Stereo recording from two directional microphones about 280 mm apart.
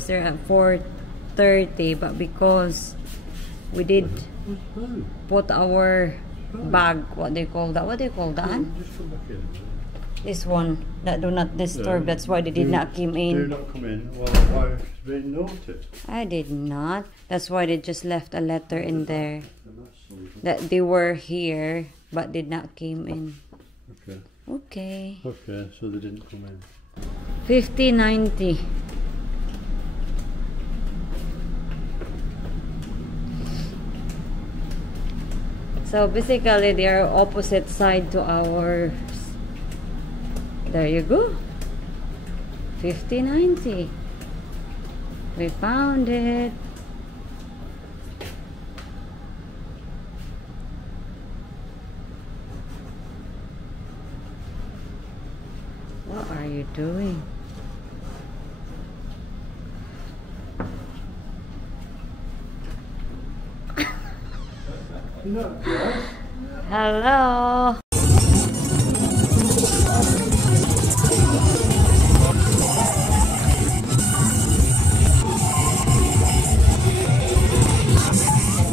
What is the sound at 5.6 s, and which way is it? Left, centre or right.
Speech, left.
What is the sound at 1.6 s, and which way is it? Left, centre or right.
A woman's voice, centre.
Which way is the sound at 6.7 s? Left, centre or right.
Centre.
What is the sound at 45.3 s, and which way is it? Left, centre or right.
Speech, centre.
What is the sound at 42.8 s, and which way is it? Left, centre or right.
Speech, centre.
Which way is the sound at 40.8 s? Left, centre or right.
Centre.